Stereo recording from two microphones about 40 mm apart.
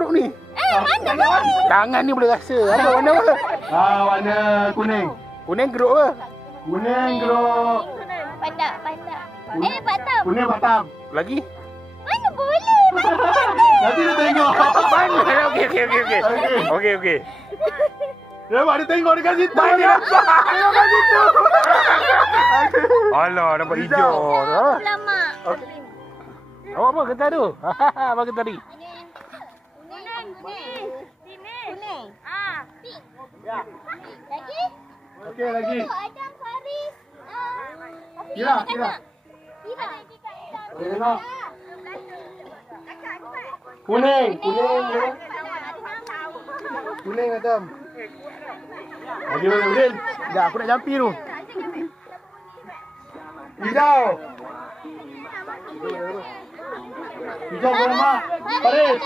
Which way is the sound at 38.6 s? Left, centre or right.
Centre.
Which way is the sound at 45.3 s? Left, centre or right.
Centre.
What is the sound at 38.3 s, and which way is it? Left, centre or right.
Speech, centre.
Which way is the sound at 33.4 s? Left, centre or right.
Left.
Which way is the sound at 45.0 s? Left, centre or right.
Left.